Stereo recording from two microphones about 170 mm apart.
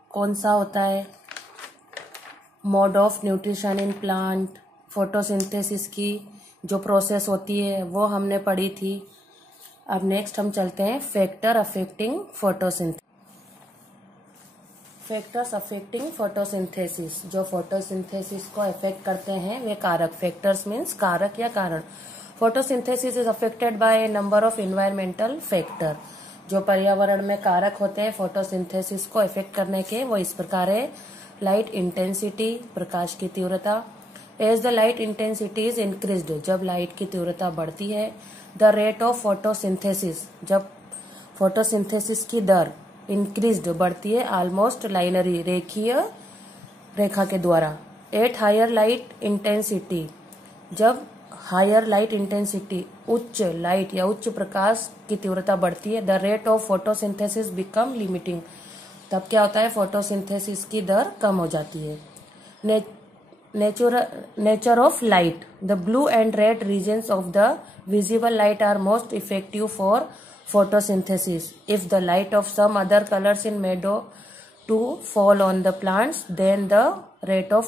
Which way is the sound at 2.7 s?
15° right (ahead or behind).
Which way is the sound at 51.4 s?
20° right (ahead or behind).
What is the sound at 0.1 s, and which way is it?
A woman's voice, 20° right (ahead or behind).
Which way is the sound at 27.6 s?
15° right (ahead or behind).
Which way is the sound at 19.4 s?
15° right (ahead or behind).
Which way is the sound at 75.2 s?
5° right (ahead or behind).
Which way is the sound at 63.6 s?
15° right (ahead or behind).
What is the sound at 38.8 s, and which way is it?
A woman's voice, 10° right (ahead or behind).